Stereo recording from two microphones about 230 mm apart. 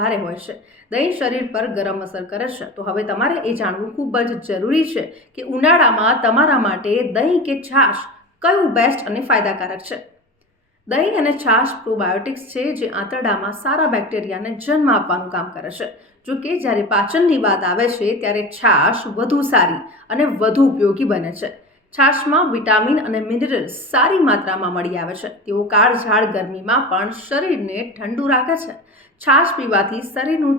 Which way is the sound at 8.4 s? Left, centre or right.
Centre.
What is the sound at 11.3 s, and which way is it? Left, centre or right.
A woman's voice, centre.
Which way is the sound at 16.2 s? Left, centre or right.
Centre.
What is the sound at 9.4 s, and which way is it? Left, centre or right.
A woman's voice, right.